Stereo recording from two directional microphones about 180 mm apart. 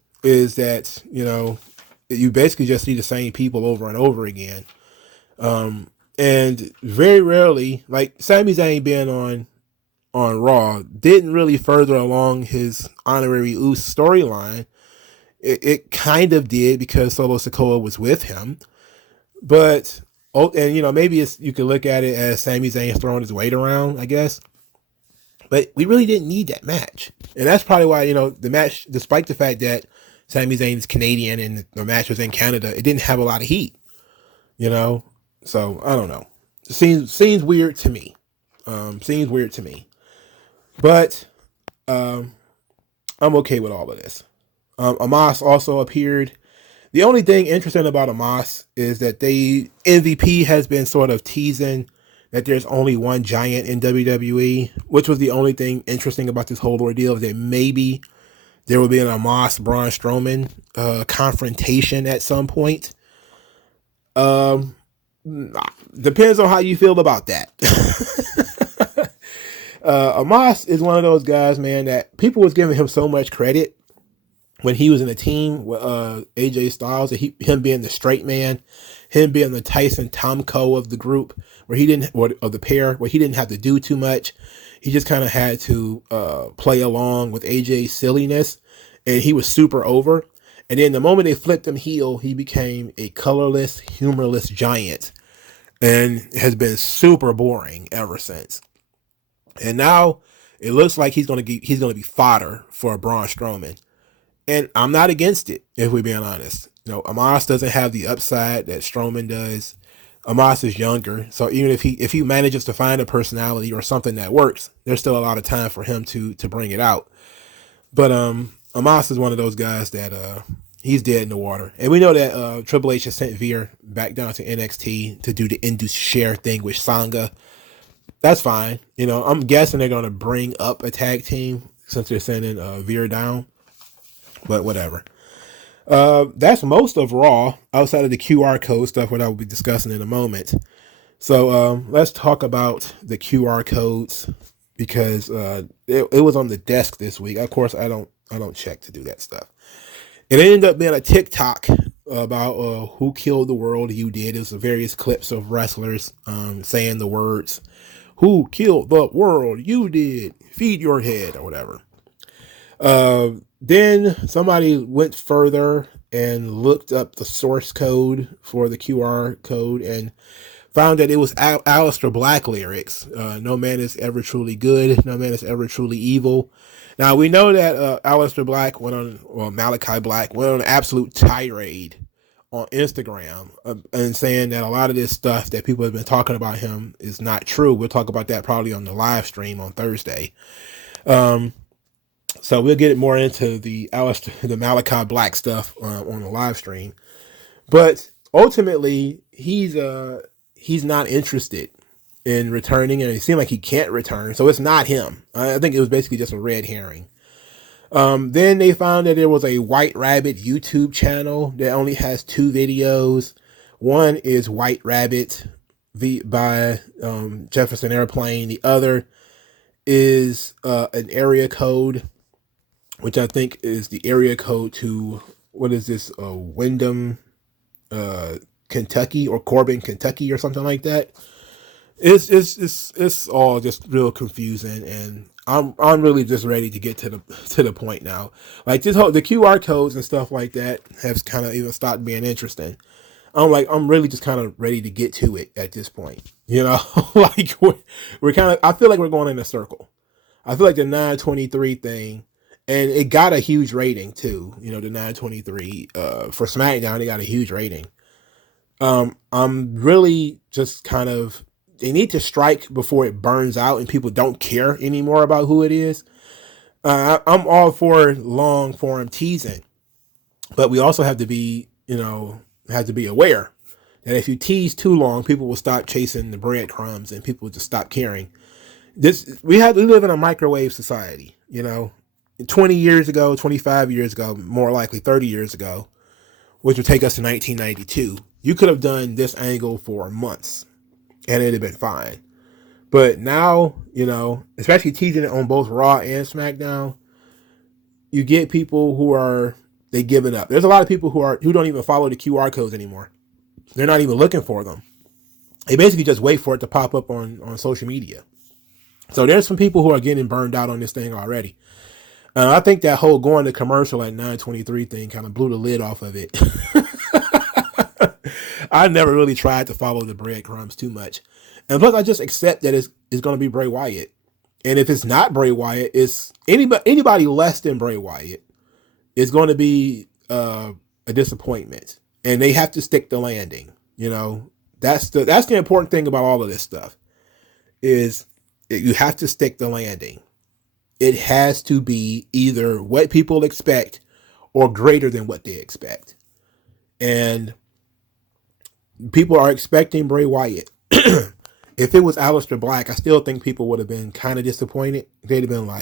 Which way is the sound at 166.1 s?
35° right (ahead or behind).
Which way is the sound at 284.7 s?
45° right (ahead or behind).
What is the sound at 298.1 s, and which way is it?
Speech, 25° right (ahead or behind).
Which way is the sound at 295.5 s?
25° right (ahead or behind).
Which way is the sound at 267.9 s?
45° right (ahead or behind).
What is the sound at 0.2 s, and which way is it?
Speech, 40° right (ahead or behind).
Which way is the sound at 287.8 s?
45° right (ahead or behind).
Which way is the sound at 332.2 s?
30° right (ahead or behind).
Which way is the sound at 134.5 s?
45° right (ahead or behind).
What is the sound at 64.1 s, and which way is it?
Speech, 35° right (ahead or behind).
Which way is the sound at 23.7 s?
35° right (ahead or behind).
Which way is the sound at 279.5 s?
45° right (ahead or behind).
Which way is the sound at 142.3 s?
40° right (ahead or behind).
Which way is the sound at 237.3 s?
35° right (ahead or behind).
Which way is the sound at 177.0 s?
50° right (ahead or behind).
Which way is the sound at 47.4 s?
40° right (ahead or behind).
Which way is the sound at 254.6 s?
35° right (ahead or behind).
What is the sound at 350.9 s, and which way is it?
Throat clearing, 35° right (ahead or behind).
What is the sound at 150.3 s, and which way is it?
Speech, 45° right (ahead or behind).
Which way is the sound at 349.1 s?
30° right (ahead or behind).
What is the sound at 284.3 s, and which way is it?
Speech, 30° right (ahead or behind).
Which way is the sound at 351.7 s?
25° right (ahead or behind).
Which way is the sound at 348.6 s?
30° right (ahead or behind).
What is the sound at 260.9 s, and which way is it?
Speech, 25° right (ahead or behind).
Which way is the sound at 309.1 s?
30° right (ahead or behind).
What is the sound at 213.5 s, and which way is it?
Speech, 25° right (ahead or behind).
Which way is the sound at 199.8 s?
25° right (ahead or behind).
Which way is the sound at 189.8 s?
40° right (ahead or behind).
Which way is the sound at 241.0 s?
55° right (ahead or behind).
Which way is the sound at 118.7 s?
45° right (ahead or behind).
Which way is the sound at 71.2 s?
30° right (ahead or behind).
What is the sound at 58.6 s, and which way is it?
Speech, 50° right (ahead or behind).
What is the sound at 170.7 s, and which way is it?
Speech, 50° right (ahead or behind).